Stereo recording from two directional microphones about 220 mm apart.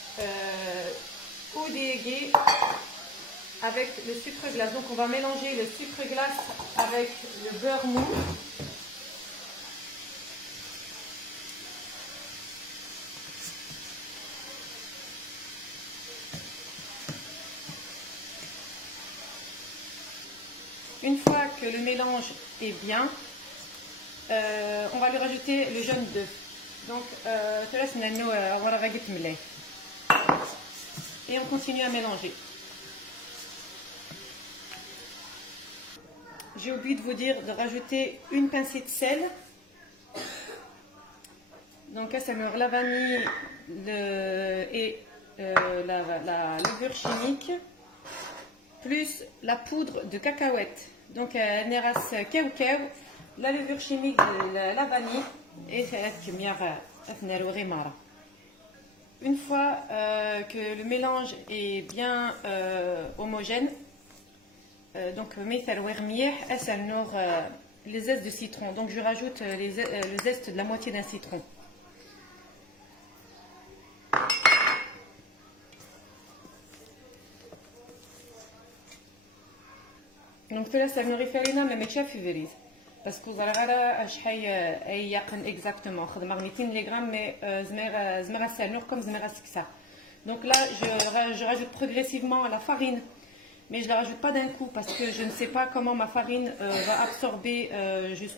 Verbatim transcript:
euh, eau déaiguée avec le sucre glace. Donc on va mélanger le sucre glace avec le beurre mou. Une fois que le mélange est bien, euh, on va lui rajouter le jaune d'œuf. Donc, euh, et on continue à mélanger. J'ai oublié de vous dire de rajouter une pincée de sel. Donc, ça me la vanille le, et euh, la, la levure chimique, plus la poudre de cacahuètes. Donc, neras kewkew, la levure chimique de la, la vanille et une fois euh, que le mélange est bien euh, homogène, euh, donc euh, les zestes de citron. Donc, je rajoute les, euh, le zeste de la moitié d'un citron. Donc, tout là, ça me réfère à la mécha février. Parce que vous allez voir exactement. deux cents milligrammes, mais zmera salnour comme zmera siksa. Donc là, je, je rajoute progressivement la farine. Mais je ne la rajoute pas d'un coup parce que je ne sais pas comment ma farine euh, va absorber euh, juste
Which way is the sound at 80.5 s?
40° left (ahead or behind).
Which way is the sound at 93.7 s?
40° left (ahead or behind).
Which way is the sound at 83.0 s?
40° left (ahead or behind).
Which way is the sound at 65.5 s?
35° left (ahead or behind).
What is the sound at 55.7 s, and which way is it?
Speech, 35° left (ahead or behind).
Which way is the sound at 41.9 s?
35° left (ahead or behind).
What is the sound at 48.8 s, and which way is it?
Speech, 40° left (ahead or behind).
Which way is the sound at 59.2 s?
35° left (ahead or behind).